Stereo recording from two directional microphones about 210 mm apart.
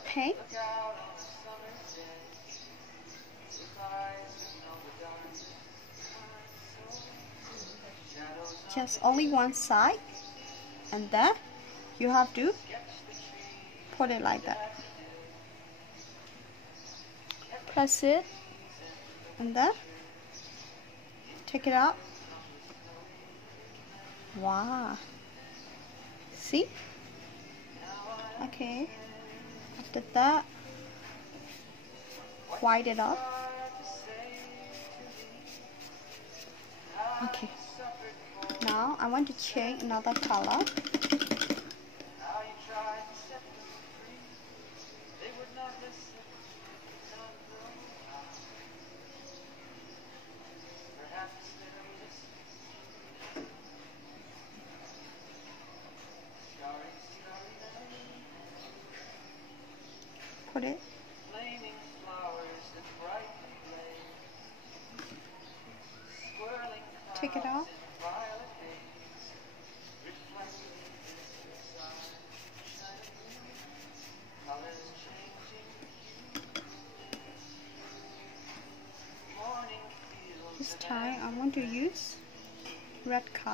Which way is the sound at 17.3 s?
25° left (ahead or behind).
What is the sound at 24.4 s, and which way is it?
Speech, 25° left (ahead or behind).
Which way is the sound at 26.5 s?
25° left (ahead or behind).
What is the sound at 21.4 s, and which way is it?
Speech, 25° left (ahead or behind).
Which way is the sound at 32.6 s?
25° left (ahead or behind).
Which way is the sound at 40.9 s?
35° left (ahead or behind).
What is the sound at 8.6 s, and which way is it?
A woman's voice, 35° left (ahead or behind).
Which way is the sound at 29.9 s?
30° left (ahead or behind).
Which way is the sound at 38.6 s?
35° left (ahead or behind).